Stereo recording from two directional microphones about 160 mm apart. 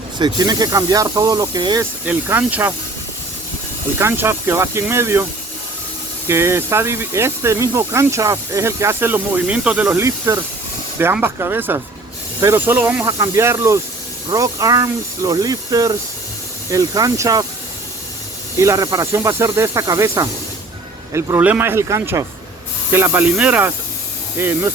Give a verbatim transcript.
se tiene que cambiar todo lo que es el camshaft, el camshaft que va aquí en medio, que está, este mismo camshaft es el que hace los movimientos de los lifters de ambas cabezas, pero solo vamos a cambiar los rock arms, los lifters, el camshaft, y la reparación va a ser de esta cabeza. El problema es el camshaft, que las balineras eh, no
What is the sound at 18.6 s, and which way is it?
Speech, 20° right (ahead or behind).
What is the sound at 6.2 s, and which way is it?
Speech, 15° right (ahead or behind).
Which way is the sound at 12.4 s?
15° right (ahead or behind).